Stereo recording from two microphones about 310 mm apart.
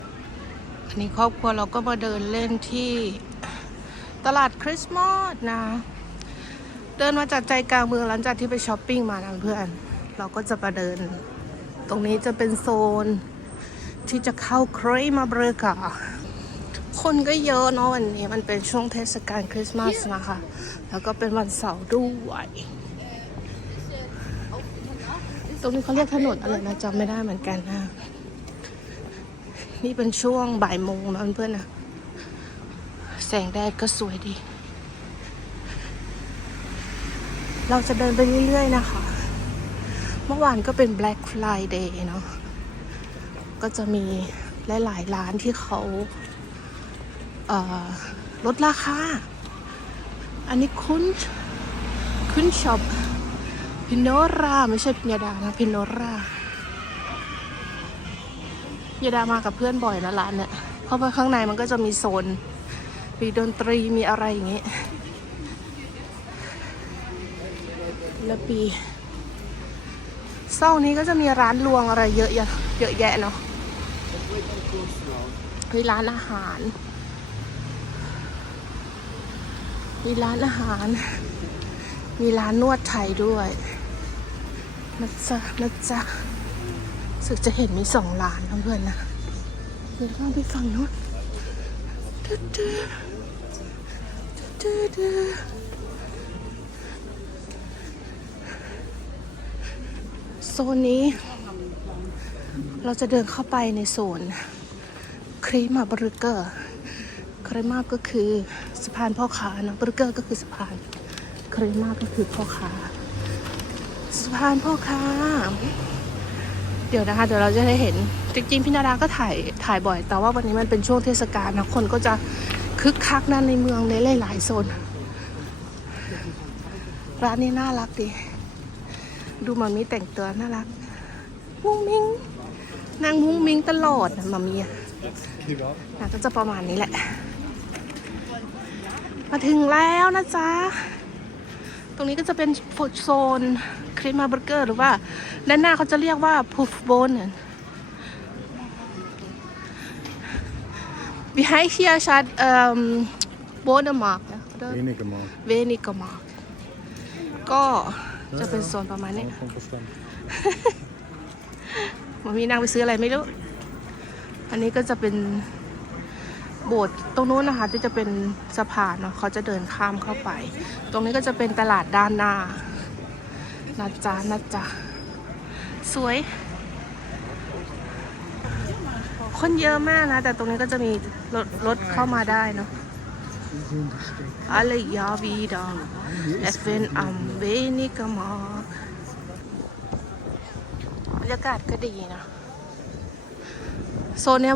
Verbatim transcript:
อันนี้ครอบครัวเราก็มาเดินเล่นที่ตลาดคริสต์มาสนะเดินมาจากใจกลางเมืองหลังจากที่ไปช้อปปิ้งมานะเพื่อนเราก็จะมาเดินตรงนี้จะเป็นโซนที่จะเข้าคริสต์มาสเบรกาคนก็เยอะเนาะวันนี้มันเป็นช่วงเทศกาลคริสต์มาสนะคะแล้วก็เป็นวันเสาร์ด้วยตรงนี้เขาเรียกถนนอะไรนะจำไม่ได้เหมือนกันนะนี่เป็นช่วงบ่ายโมงนะเพื่อนๆนะแสงแดดก็สวยดีเราจะเดินไปเรื่อยๆนะคะเมื่อวานก็เป็น Black Friday เนาะก็จะมีหลายๆร้านที่เขาเอ่อลดราคาอันนี้คุณคุณช็อปพิโนราไม่ใช่พิญญาดานะพิโนราพิญญาดามากับเพื่อนบ่อยนะร้านเนี่ยเพราะว่าข้างในมันก็จะมีโซนมีดนตรีมีอะไรอย่างงี้แล้วปีเศร้านี้ก็จะมีร้านรวงอะไรเยอะแยะเยอะแยะเนาะมีร้านอาหารมีร้านอาหารมีร้านนวดไทยด้วยนะจ๊ะนะจ๊ะสึกจะเห็นมีสองร้านเพื่อนนะเดี๋ยวเราไปฝั่งนู้นดื้อดื้อดื้อดื้อโซนนี้เราจะเดินเข้าไปในโซนคริสต์มาสเบรกาคริสต์มาสก็คือสะพานพ่อค้านะเบรกาก็คือสะพานคริสต์มาสก็คือพ่อค้าสะพานพ่อค้าเดี๋ยวนะคะเดี๋ยวเราจะได้เห็นจริงๆพี่นาดาก็ถ่ายถ่ายบ่อยแต่ว่าวันนี้มันเป็นช่วงเทศกาลนะคนก็จะคึกคักนั่นในเมืองในหลายๆโซนร้านนี้น่ารักดีดูมามีแต่งตัวน่ารักมุ้งมิ้งนางมุ้งมิ้งตลอดนะมามีนางก็จะประมาณนี้แหละมาถึงแล้วนะจ๊ะตรงนี้ก็จะเป็นโซนคริสต์มาสเบรกาหรือว่าด้านหน้าเขาจะเรียกว่าพูฟโบนbehind here staat um, Bonenmarkt Wenigermarkt Wenigermarkt ก็จะเป็นโซนประมาณนี้มามีนางไปซื้ออะไรไม่รู้อันนี้ก็จะเป็นโบสถ์ตรงนู้นนะคะที่จะเป็นสะพานเนาะเขาจะเดินข้ามเข้าไปตรงนี้ก็จะเป็นตลาดด้านหน้านะจ๊ะนะจ๊ะสวยคนเยอะมากนะแต่ตรงนี้ก็จะมีรถรถเข้ามาได้เนาะอะไรยาวีดาเอฟเอ็นอัมเวนิกามากบรรยากาศก็ดีนะโซนนี้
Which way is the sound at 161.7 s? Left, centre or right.
Centre.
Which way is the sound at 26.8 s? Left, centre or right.
Centre.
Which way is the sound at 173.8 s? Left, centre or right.
Centre.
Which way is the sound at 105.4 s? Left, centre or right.
Centre.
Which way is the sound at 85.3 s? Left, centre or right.
Centre.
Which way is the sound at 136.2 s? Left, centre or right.
Centre.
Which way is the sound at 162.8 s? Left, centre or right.
Centre.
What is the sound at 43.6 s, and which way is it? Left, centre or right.
Speech, centre.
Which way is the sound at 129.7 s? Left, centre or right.
Centre.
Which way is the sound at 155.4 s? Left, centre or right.
Centre.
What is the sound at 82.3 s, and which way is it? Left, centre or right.
Speech, centre.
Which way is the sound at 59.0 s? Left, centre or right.
Centre.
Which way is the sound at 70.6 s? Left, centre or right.
Centre.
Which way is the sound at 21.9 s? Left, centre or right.
Centre.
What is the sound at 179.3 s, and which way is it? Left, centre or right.
Speech, centre.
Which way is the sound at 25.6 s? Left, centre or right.
Centre.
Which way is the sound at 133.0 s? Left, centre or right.
Centre.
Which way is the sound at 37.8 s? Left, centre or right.
Centre.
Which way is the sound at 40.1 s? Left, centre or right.
Centre.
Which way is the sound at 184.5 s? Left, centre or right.
Centre.